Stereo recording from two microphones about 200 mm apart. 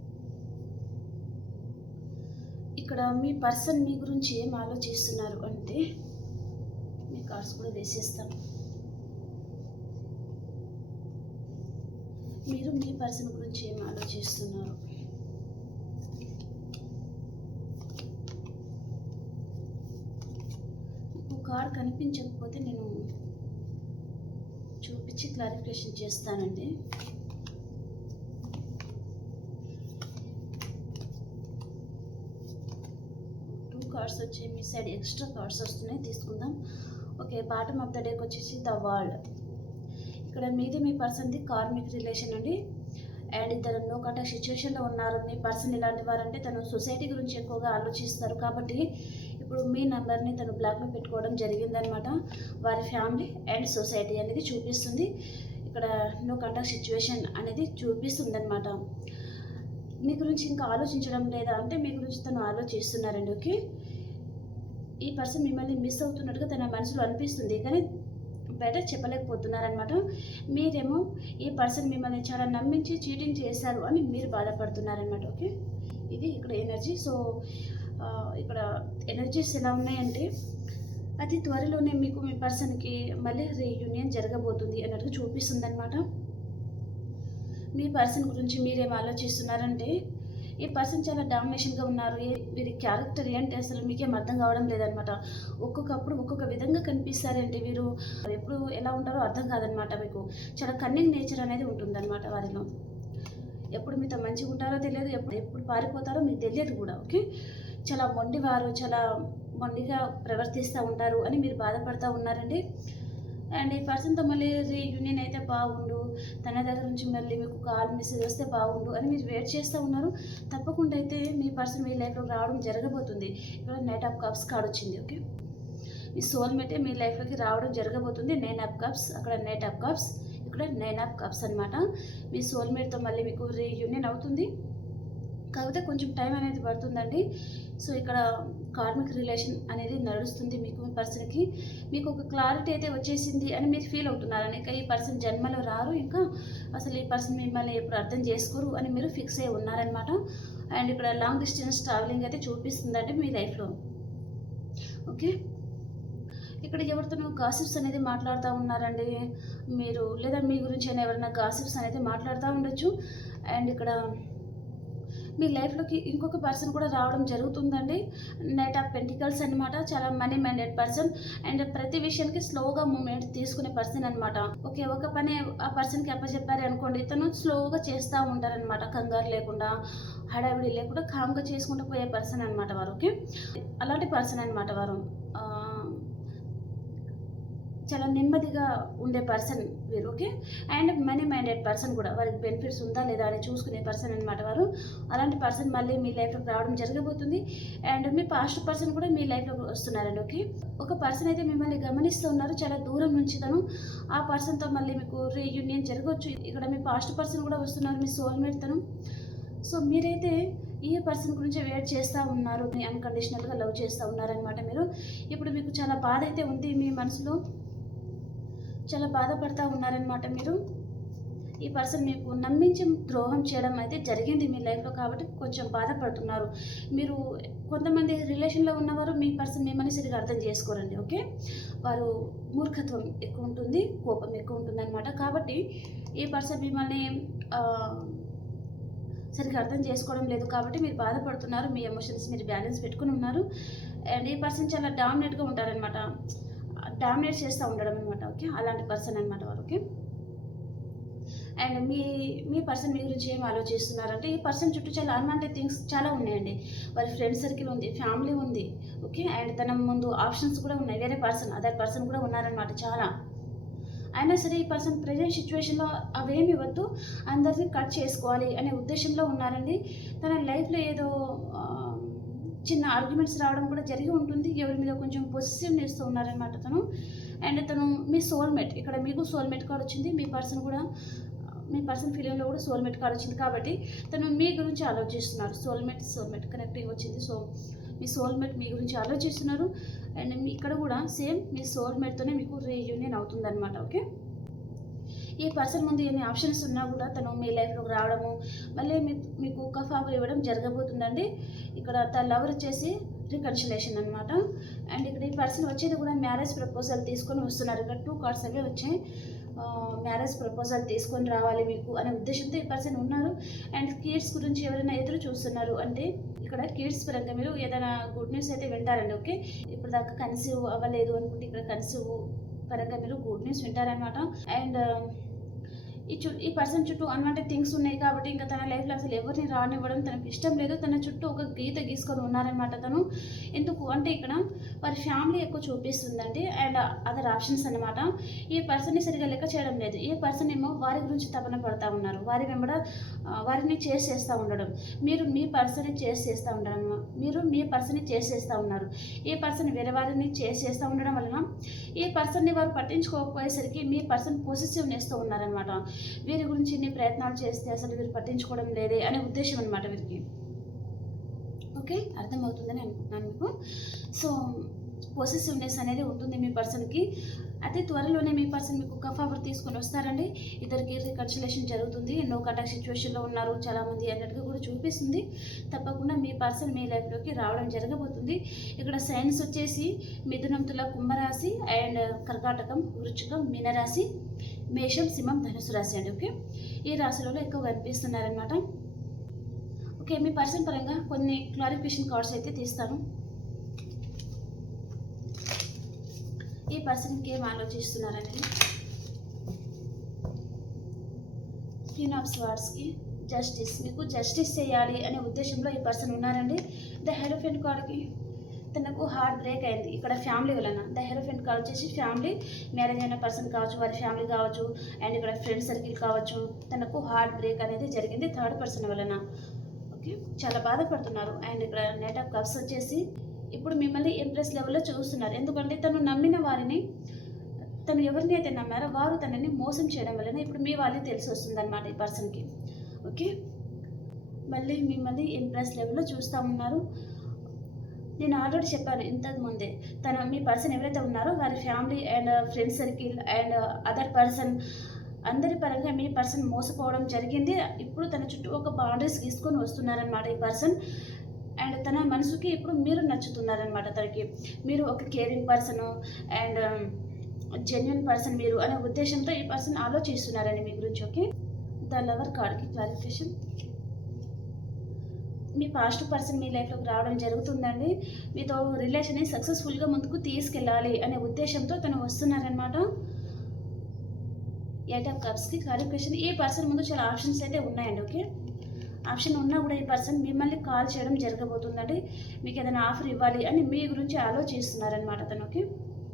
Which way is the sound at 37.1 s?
20° left (ahead or behind).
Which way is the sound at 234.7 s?
25° left (ahead or behind).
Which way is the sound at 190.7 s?
25° left (ahead or behind).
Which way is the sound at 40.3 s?
25° left (ahead or behind).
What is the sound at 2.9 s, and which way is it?
A woman's voice, 25° left (ahead or behind).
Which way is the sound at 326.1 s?
25° left (ahead or behind).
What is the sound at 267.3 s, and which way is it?
A woman's voice, 25° left (ahead or behind).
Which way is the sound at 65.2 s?
25° left (ahead or behind).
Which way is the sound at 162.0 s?
20° left (ahead or behind).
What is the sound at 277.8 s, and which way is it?
A woman's voice, 20° left (ahead or behind).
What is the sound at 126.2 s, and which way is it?
A woman's voice, 25° left (ahead or behind).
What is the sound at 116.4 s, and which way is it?
A woman's voice, 25° left (ahead or behind).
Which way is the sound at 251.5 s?
25° left (ahead or behind).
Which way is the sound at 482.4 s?
30° left (ahead or behind).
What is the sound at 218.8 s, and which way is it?
A woman's voice, 25° left (ahead or behind).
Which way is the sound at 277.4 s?
20° left (ahead or behind).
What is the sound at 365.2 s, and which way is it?
A woman's voice, 30° left (ahead or behind).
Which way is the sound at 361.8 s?
25° left (ahead or behind).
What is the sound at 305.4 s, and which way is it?
A woman's voice, 25° left (ahead or behind).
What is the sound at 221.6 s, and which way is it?
A woman's voice, 25° left (ahead or behind).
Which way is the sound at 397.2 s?
25° left (ahead or behind).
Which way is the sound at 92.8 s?
25° left (ahead or behind).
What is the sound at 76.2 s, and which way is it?
A woman's voice, 25° left (ahead or behind).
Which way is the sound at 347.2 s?
30° left (ahead or behind).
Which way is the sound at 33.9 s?
30° left (ahead or behind).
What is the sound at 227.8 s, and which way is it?
A woman's voice, 25° left (ahead or behind).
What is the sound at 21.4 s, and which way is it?
A woman's voice, 30° left (ahead or behind).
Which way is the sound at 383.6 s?
25° left (ahead or behind).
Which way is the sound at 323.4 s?
25° left (ahead or behind).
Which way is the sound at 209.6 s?
25° left (ahead or behind).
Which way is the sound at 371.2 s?
25° left (ahead or behind).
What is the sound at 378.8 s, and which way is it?
A woman's voice, 25° left (ahead or behind).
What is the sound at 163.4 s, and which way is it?
A woman's voice, 25° left (ahead or behind).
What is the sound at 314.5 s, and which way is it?
A woman's voice, 30° left (ahead or behind).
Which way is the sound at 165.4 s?
25° left (ahead or behind).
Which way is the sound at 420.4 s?
30° left (ahead or behind).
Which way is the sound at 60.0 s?
25° left (ahead or behind).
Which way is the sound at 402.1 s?
30° left (ahead or behind).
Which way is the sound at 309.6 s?
30° left (ahead or behind).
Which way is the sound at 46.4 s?
25° left (ahead or behind).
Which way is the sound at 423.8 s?
35° left (ahead or behind).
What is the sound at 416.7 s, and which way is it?
A woman's voice, 35° left (ahead or behind).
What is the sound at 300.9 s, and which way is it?
A woman's voice, 25° left (ahead or behind).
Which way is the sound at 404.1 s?
35° left (ahead or behind).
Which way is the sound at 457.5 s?
30° left (ahead or behind).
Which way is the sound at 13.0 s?
30° left (ahead or behind).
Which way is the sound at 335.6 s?
25° left (ahead or behind).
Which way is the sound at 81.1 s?
25° left (ahead or behind).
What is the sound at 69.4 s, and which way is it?
A woman's voice, 25° left (ahead or behind).